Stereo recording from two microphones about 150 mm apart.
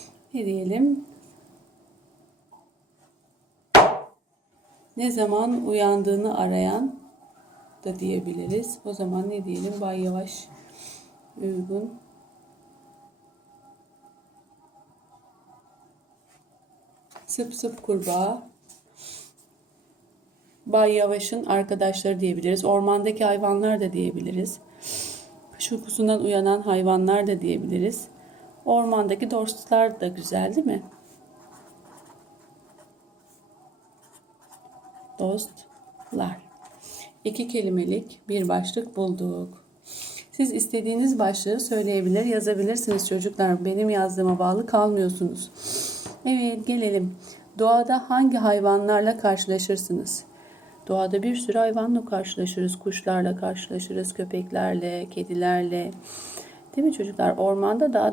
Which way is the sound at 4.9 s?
45° right (ahead or behind).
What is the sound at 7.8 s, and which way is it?
Speech, 40° right (ahead or behind).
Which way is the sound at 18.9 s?
40° right (ahead or behind).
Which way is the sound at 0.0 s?
40° right (ahead or behind).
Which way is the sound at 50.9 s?
5° right (ahead or behind).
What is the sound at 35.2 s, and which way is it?
Speech, 55° right (ahead or behind).